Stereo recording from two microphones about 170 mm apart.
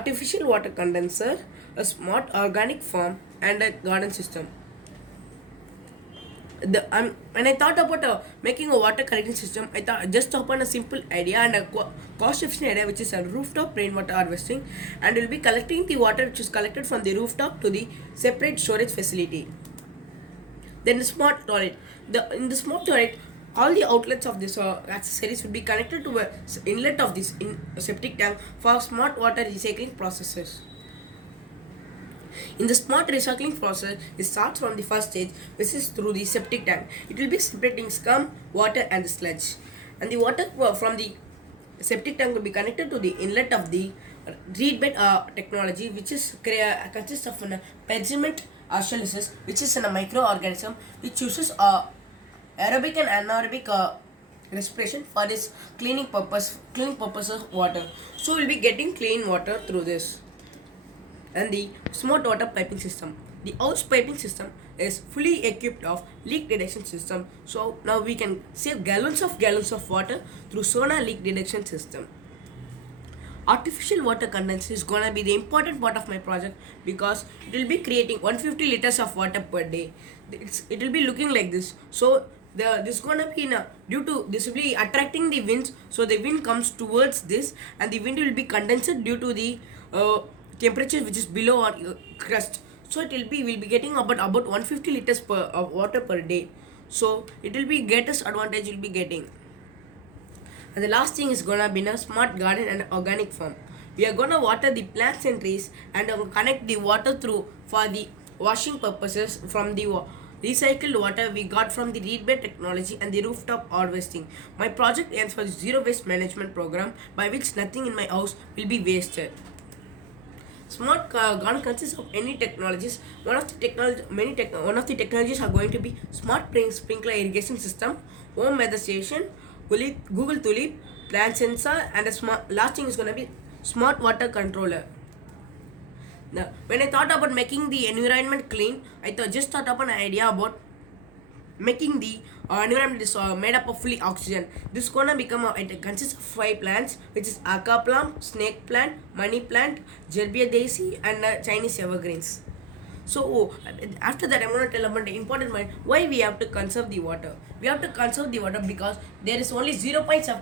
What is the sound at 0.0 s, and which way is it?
A woman's voice, 65° right (ahead or behind).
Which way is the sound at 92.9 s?
75° right (ahead or behind).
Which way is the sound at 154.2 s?
85° right.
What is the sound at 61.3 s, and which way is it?
A woman's voice, 70° right (ahead or behind).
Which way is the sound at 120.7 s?
85° right.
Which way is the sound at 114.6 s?
90° right.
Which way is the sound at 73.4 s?
90° right.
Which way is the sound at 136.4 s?
90° right.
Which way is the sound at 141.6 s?
90° right.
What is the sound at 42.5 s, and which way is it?
A woman's voice, 65° right (ahead or behind).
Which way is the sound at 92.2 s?
90° right.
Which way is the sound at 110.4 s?
90° right.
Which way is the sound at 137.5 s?
90° right.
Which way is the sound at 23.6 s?
70° right (ahead or behind).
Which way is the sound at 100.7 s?
70° right (ahead or behind).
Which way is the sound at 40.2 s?
60° right (ahead or behind).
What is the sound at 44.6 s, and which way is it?
A woman's voice, 65° right (ahead or behind).